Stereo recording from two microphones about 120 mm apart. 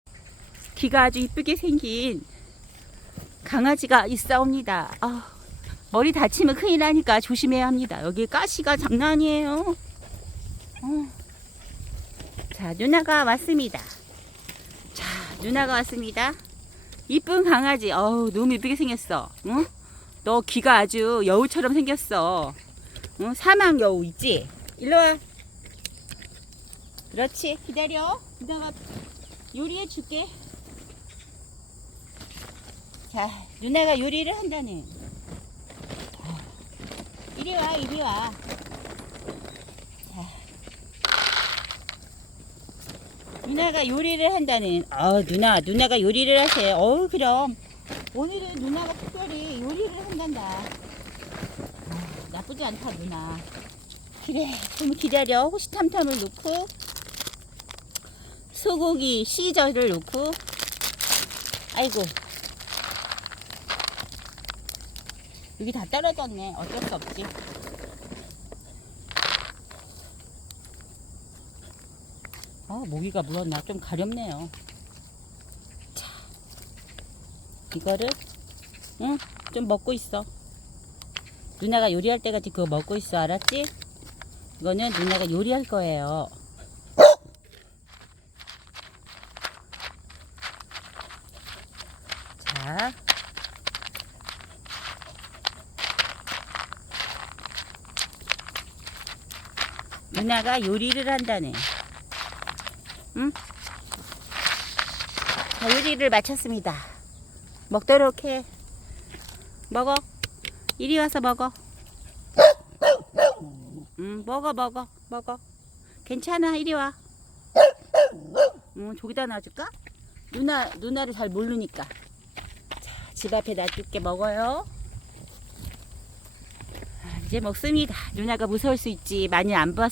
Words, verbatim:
귀가 아주 이쁘게 생긴 강아지가 있사옵니다. 아, 머리 다치면 큰일 나니까 조심해야 합니다. 여기 가시가 장난 아니에요. 어. 자, 누나가 왔습니다. 자, 누나가 왔습니다. 이쁜 강아지. 어우, 너무 이쁘게 생겼어. 응? 너 귀가 아주 여우처럼 생겼어. 응? 사막 여우 있지? 일로 와. 그렇지. 기다려. 누나가 요리해 줄게. 자, 누나가 요리를 한다네. 이리 와, 이리 와. 자, 누나가 요리를 한다는. 아, 누나, 누나가 요리를 하세요. 어우, 그럼 오늘은 누나가 특별히 요리를 한단다. 아, 나쁘지 않다, 누나. 그래, 좀 기다려. 호시탐탐을 넣고 소고기 시저를 넣고. 아이고, 여기 다 떨어졌네. 어쩔 수 없지. 아, 모기가 물었나? 좀 가렵네요. 자, 이거를 응? 좀 먹고 있어. 누나가 요리할 때까지 그거 먹고 있어. 알았지? 이거는 누나가 요리할 거예요. 자, 누나가 요리를 한다네. 응? 자, 요리를 마쳤습니다. 먹도록 해. 먹어. 이리 와서 먹어. 응, 먹어, 먹어, 먹어. 괜찮아, 이리 와. 응, 저기다 놔줄까? 누나, 누나를 잘 모르니까. 자, 집 앞에 놔줄게. 먹어요. 이제 먹습니다. 누나가 무서울 수 있지. 많이 안 봤어.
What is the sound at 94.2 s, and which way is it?
Walk, 10° left (ahead or behind).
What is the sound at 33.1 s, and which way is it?
Speech, 55° left (ahead or behind).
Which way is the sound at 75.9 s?
45° left (ahead or behind).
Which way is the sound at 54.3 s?
50° left (ahead or behind).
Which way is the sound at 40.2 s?
50° left (ahead or behind).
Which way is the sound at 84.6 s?
50° left (ahead or behind).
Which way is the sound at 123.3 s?
60° left (ahead or behind).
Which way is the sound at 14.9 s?
Centre (ahead or behind).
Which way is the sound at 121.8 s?
90° right.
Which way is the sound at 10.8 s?
90° right.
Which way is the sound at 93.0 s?
20° right (ahead or behind).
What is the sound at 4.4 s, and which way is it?
Speech, 10° right (ahead or behind).